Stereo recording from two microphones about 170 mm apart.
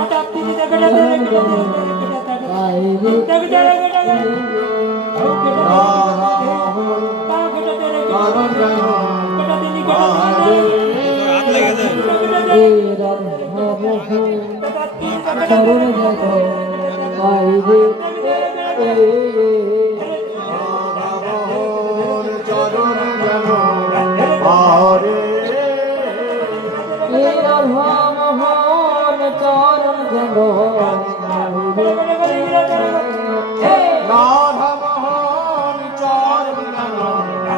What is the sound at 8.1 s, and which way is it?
Music, 25° right (ahead or behind).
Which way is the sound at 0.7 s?
25° right (ahead or behind).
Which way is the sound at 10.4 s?
35° right (ahead or behind).